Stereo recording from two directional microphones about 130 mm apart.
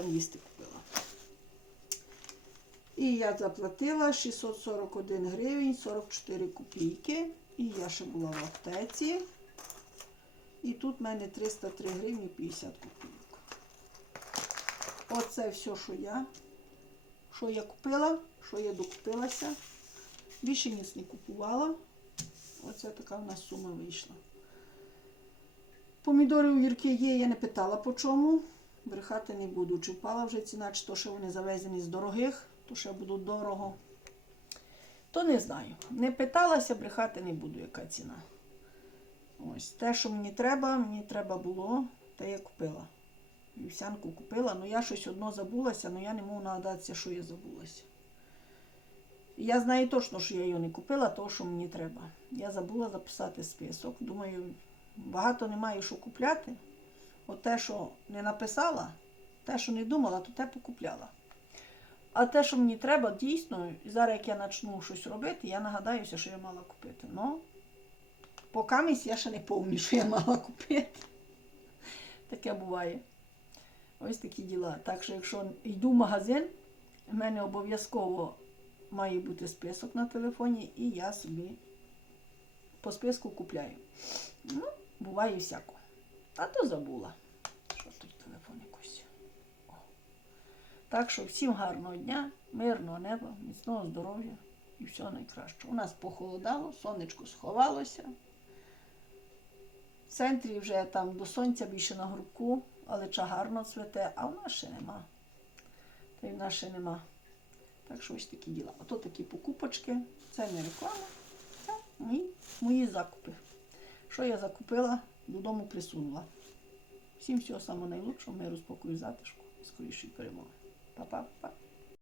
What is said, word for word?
їсти купила. І я заплатила шістсот сорок один гривень сорок чотири копійки. І я ще була в аптеці. І тут в мене триста три гривні п'ятдесят копійок. Оце все, що я, що я купила, що я докупилася. Більше ніц не купувала. Оце така в нас сума вийшла. Помідори, огірки є, я не питала по чому. Брехати не буду. Чи впала вже ціна, чи то, що вони завезені з дорогих, то ще будуть дорого. То не знаю. Не питалася, брехати не буду, яка ціна. Ось, те, що мені треба, мені треба було, те я купила. Вівсянку купила, ну я щось одно забулася, але я не можу нагадатися, що я забулася. Я знаю точно, що я її не купила, того, що мені треба. Я забула записати список. Думаю, багато немає що купляти. От те, що не написала, те, що не думала, то те покупляла. А те, що мені треба, дійсно, і зараз, як я почну щось робити, я нагадаюся, що я мала купити. Ну, покамість я ще не пам'ятаю, що я мала купити. Таке буває. Ось такі діла. Так що, якщо йду в магазин, в мене обов'язково має бути список на телефоні, і я собі по списку купляю. Ну, буває всяко. А то забула. Що тут телефон якось? О. Так що всім гарного дня, мирного неба, міцного здоров'я і всього найкращого. У нас похолодало, сонечко сховалося. В центрі вже там до сонця більше на грубку, але ча гарно цвете, а в нас ще нема. Та й в нас ще нема. Так що ось такі діла. Ото такі покупочки. Це не реклама, це мої, мої закупи. Що я закупила, додому присунула. Всім всього самого найлучшого, миру, спокою, затишку, скорішої перемоги. Па-па-па.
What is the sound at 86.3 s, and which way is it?
Computer keyboard, 15° left (ahead or behind).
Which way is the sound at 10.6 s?
30° left (ahead or behind).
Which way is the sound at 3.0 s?
25° left (ahead or behind).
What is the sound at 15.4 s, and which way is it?
Speech, 25° left (ahead or behind).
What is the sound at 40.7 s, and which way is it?
Speech, 15° left (ahead or behind).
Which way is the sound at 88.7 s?
15° left (ahead or behind).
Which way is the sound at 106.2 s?
15° left (ahead or behind).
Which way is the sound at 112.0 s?
10° left (ahead or behind).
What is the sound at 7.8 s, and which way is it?
Speech, 25° left (ahead or behind).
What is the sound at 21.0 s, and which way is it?
Speech, 60° left (ahead or behind).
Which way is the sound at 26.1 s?
30° left (ahead or behind).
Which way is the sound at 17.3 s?
35° left (ahead or behind).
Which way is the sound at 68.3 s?
10° left (ahead or behind).